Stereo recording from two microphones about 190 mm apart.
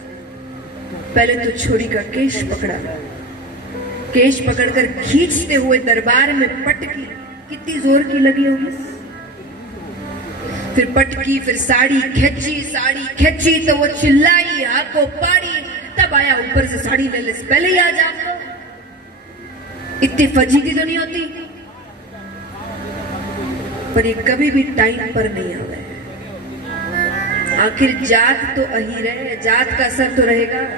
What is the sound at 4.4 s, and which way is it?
A man's voice, 40° right (ahead or behind).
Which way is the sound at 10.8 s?
40° right (ahead or behind).